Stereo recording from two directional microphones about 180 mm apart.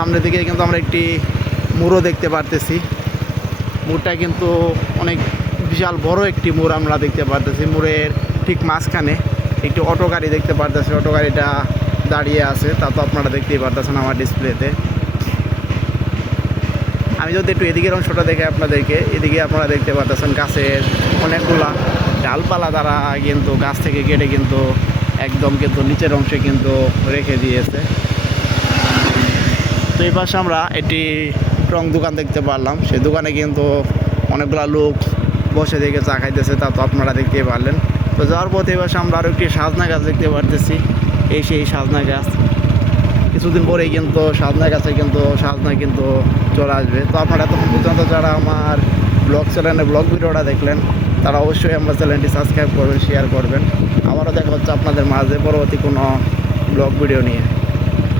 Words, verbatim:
সামনে দিকে কিন্তু আমরা একটি মোড়ও দেখতে পারতেছি। মোড়টা কিন্তু অনেক বিশাল বড় একটি মোড় আমরা দেখতে পারতেছি। মোড়ের ঠিক মাঝখানে একটি অটো গাড়ি দেখতে পারতেছি। অটো গাড়িটা দাঁড়িয়ে আছে, তা তো আপনারা দেখতেই পারতেছেন আমার ডিসপ্লেতে। আমি যদি একটু এদিকের অংশটা দেখে আপনাদেরকে, এদিকে আপনারা দেখতে পারতেছেন গাছের অনেকগুলা ডালপালা দ্বারা কিন্তু গাছ থেকে কেটে কিন্তু একদম কিন্তু নিচের অংশে কিন্তু রেখে দিয়েছে। তো এই পাশে আমরা একটি রং দোকান দেখতে পারলাম। সেই দোকানে কিন্তু অনেকগুলা লোক বসে দেখে চা খাইতেছে, তা তো আপনারা দেখতেই পারলেন। তো যাওয়ার পথে এই পাশে আমরা আরও একটি সাজনা গাছ দেখতে পারতেছি। এই সেই সাজনা গাছ, কিছুদিন পরেই কিন্তু সাজনা গাছে কিন্তু সাজনা কিন্তু চলে আসবে। তো আপনারা এতক্ষণ পর্যন্ত যারা আমার ব্লগ চ্যানেলে ব্লগ ভিডিওটা দেখলেন, তারা অবশ্যই আমার চ্যানেলটি সাবস্ক্রাইব করবেন, শেয়ার করবেন। আমারও দেখা হচ্ছে আপনাদের মাঝে পরবর্তী কোনো ব্লগ ভিডিও নিয়ে।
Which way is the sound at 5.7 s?
25° left (ahead or behind).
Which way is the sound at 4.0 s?
30° left (ahead or behind).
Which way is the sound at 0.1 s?
20° left (ahead or behind).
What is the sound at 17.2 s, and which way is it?
Speech, 15° left (ahead or behind).